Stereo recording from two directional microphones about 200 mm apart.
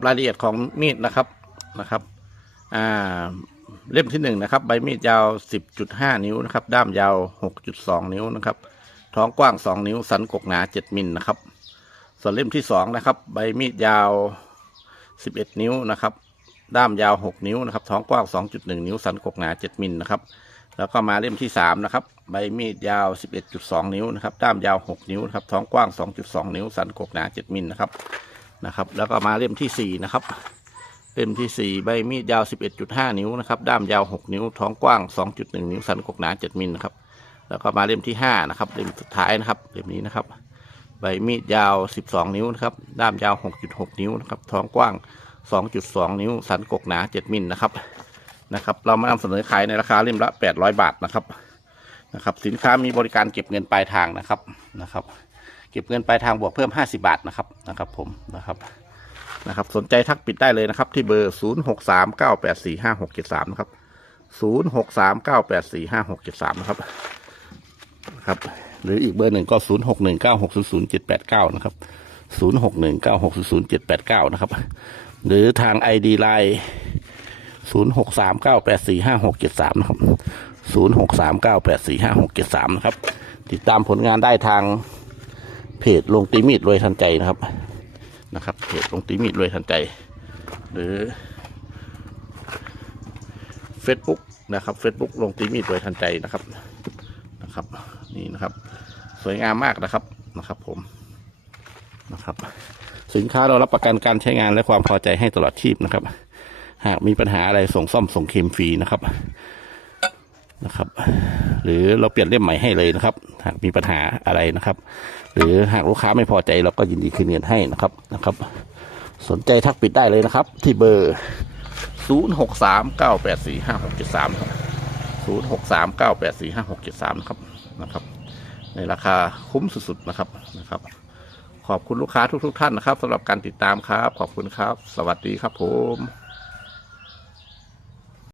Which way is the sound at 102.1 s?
10° right (ahead or behind).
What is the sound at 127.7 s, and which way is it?
Bird, centre (ahead or behind).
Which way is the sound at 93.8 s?
5° left (ahead or behind).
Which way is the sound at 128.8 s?
5° left (ahead or behind).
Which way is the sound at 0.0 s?
5° left (ahead or behind).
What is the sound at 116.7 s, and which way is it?
Speech, 20° right (ahead or behind).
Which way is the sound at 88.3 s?
Centre (ahead or behind).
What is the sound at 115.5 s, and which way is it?
Speech, 35° right (ahead or behind).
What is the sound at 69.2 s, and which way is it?
Speech, 25° right (ahead or behind).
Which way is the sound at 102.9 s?
25° right (ahead or behind).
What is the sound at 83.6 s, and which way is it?
Speech, 25° right (ahead or behind).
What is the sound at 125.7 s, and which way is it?
Speech, 5° left (ahead or behind).